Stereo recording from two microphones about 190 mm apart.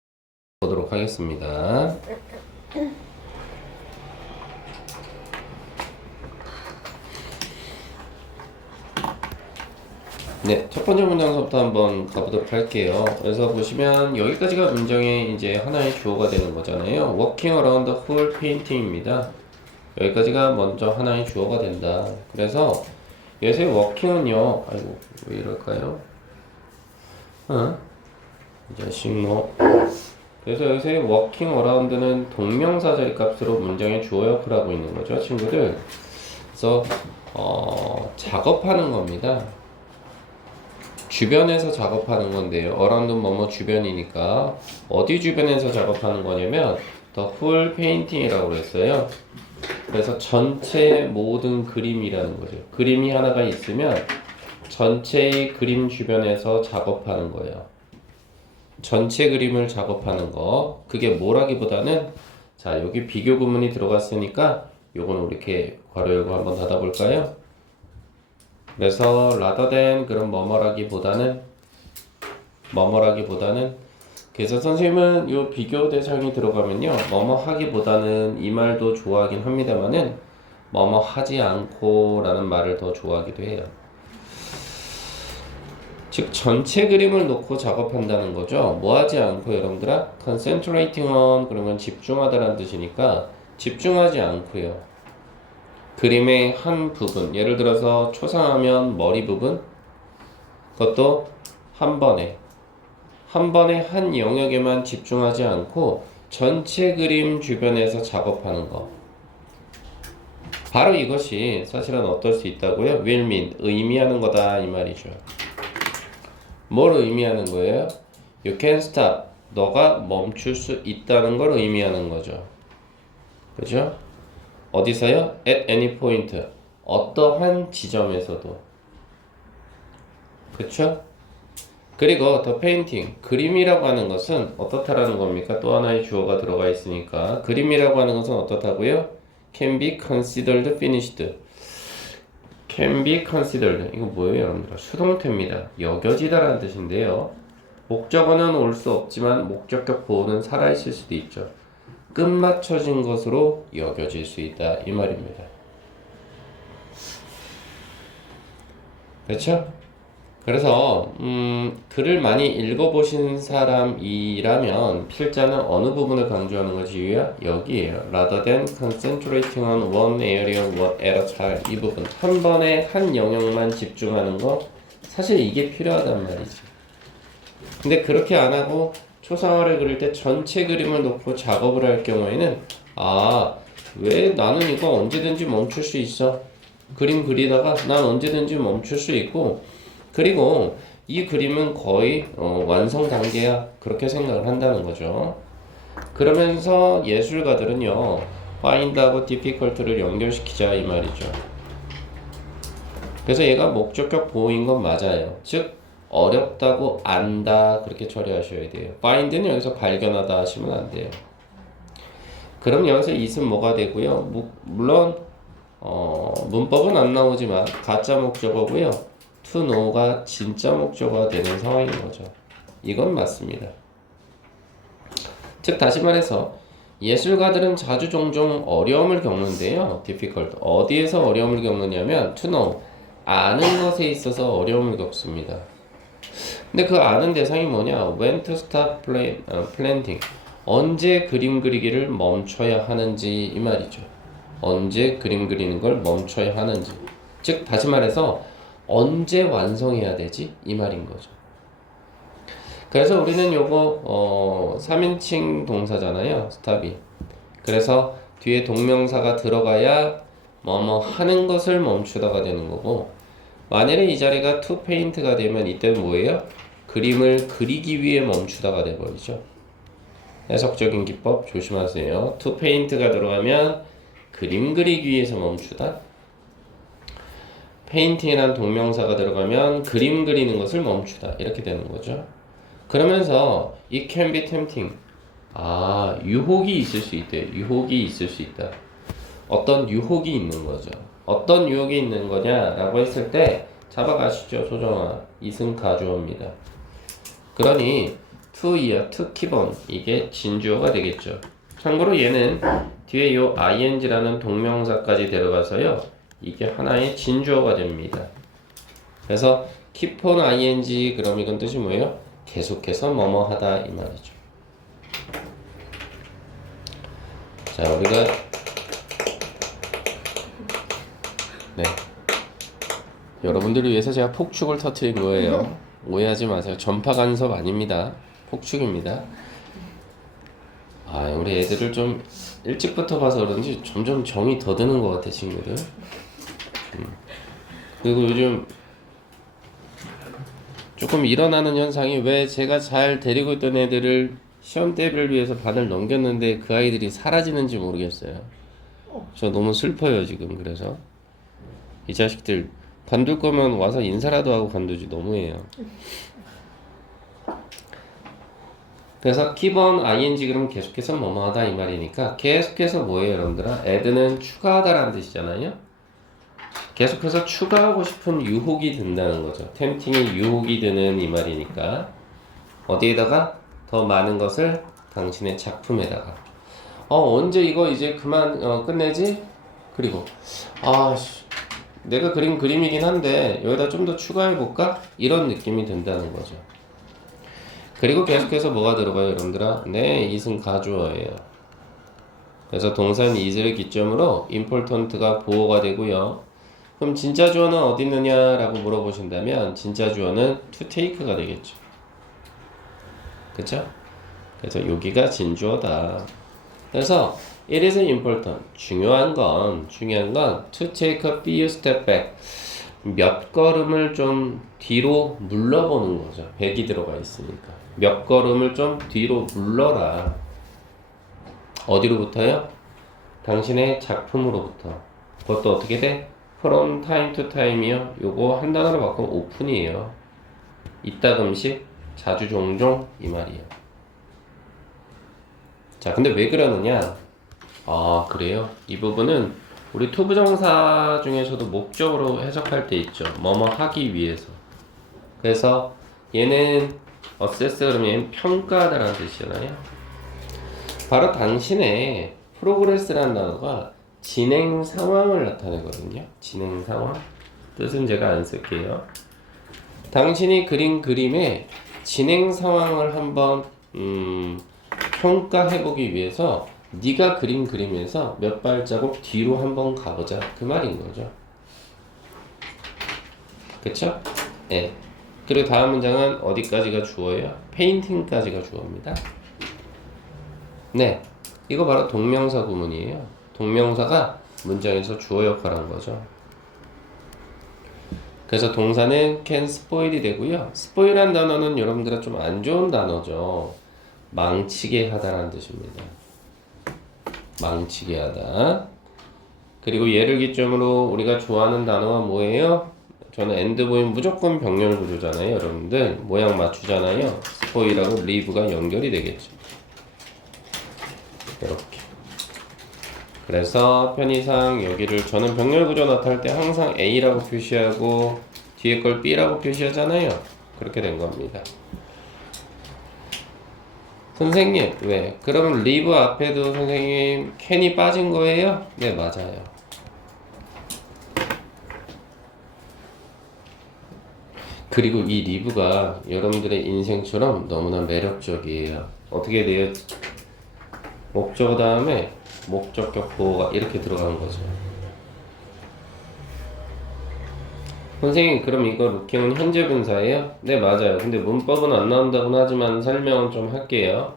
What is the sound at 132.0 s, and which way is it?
Speech, 35° left (ahead or behind).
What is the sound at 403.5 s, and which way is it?
Speech, 35° left (ahead or behind).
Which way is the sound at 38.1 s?
35° left (ahead or behind).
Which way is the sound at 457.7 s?
30° left (ahead or behind).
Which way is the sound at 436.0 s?
35° left (ahead or behind).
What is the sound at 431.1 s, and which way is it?
Speech, 25° left (ahead or behind).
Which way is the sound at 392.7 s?
35° left (ahead or behind).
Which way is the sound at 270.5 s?
35° left (ahead or behind).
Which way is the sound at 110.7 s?
35° left (ahead or behind).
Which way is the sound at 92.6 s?
35° left (ahead or behind).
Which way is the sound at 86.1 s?
35° left (ahead or behind).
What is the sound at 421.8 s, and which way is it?
Speech, 30° left (ahead or behind).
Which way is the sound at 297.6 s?
35° left (ahead or behind).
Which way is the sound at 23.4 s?
30° left (ahead or behind).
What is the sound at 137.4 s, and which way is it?
Speech, 40° left (ahead or behind).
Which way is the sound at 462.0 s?
30° left (ahead or behind).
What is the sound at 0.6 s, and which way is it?
Speech, 35° left (ahead or behind).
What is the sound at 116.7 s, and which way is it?
Speech, 30° left (ahead or behind).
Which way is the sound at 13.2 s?
35° left (ahead or behind).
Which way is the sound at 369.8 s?
30° left (ahead or behind).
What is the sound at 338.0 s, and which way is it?
Speech, 35° left (ahead or behind).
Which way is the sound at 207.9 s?
30° left (ahead or behind).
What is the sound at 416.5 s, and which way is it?
Speech, 30° left (ahead or behind).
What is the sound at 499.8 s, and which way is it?
Speech, 35° left (ahead or behind).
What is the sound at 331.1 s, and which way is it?
Speech, 25° left (ahead or behind).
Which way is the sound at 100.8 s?
35° left (ahead or behind).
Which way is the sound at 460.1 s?
35° left (ahead or behind).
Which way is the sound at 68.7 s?
35° left (ahead or behind).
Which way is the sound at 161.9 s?
30° left (ahead or behind).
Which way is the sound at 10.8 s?
40° left (ahead or behind).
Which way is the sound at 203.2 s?
35° left (ahead or behind).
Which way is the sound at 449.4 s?
35° left (ahead or behind).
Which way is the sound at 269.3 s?
40° left (ahead or behind).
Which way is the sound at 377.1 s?
25° left (ahead or behind).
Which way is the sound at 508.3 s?
30° left (ahead or behind).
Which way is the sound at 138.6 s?
35° left (ahead or behind).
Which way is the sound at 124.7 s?
35° left (ahead or behind).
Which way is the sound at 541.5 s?
35° left (ahead or behind).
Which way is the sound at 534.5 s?
35° left (ahead or behind).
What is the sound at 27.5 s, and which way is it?
Speech, 25° left (ahead or behind).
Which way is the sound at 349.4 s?
30° left (ahead or behind).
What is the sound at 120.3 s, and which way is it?
Speech, 40° left (ahead or behind).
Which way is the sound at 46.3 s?
30° left (ahead or behind).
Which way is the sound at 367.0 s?
30° left (ahead or behind).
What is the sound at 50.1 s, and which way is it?
Speech, 35° left (ahead or behind).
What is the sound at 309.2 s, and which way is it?
Speech, 35° left (ahead or behind).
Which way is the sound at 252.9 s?
35° left (ahead or behind).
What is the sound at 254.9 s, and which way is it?
Speech, 35° left (ahead or behind).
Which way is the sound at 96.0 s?
35° left (ahead or behind).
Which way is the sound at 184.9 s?
30° left (ahead or behind).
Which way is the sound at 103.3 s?
35° left (ahead or behind).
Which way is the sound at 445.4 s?
40° left (ahead or behind).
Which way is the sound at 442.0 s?
25° left (ahead or behind).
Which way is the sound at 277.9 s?
30° left (ahead or behind).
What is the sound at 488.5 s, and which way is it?
Speech, 30° left (ahead or behind).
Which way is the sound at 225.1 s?
35° left (ahead or behind).